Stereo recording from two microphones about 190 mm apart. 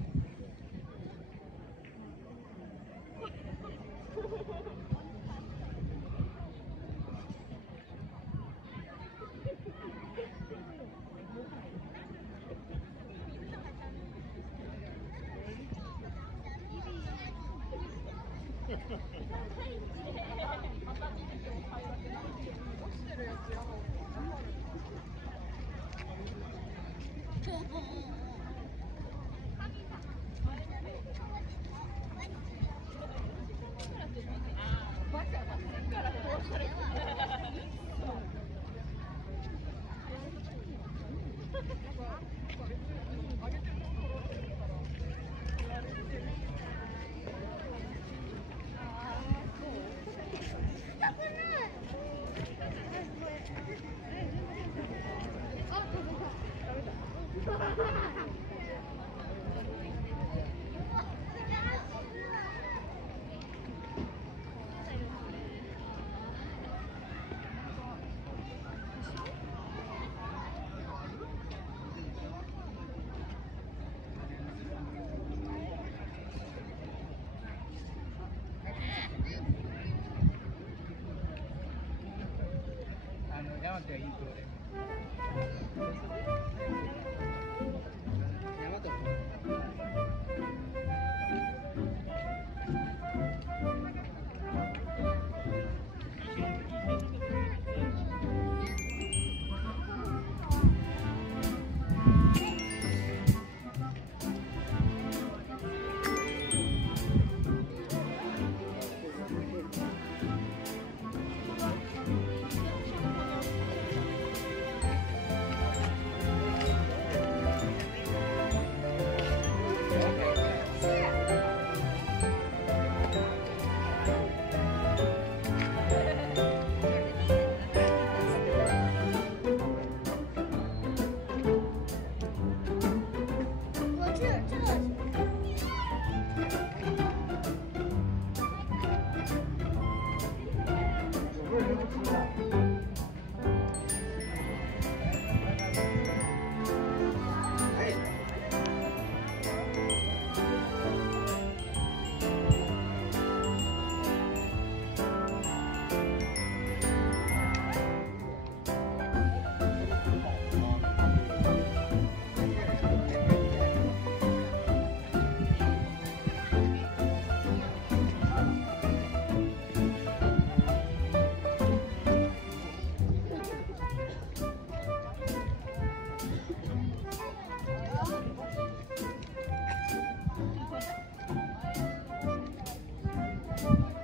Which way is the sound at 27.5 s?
60° right (ahead or behind).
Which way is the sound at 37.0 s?
30° left (ahead or behind).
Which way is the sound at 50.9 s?
45° left (ahead or behind).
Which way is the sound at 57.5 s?
45° left (ahead or behind).